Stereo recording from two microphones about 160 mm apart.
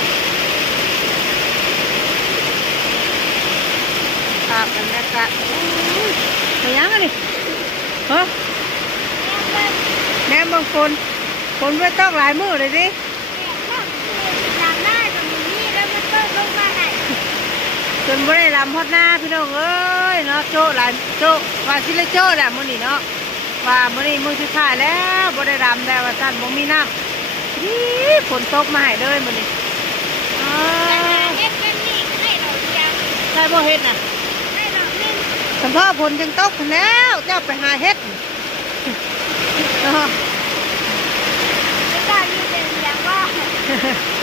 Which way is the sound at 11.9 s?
10° right (ahead or behind).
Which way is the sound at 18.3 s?
15° right (ahead or behind).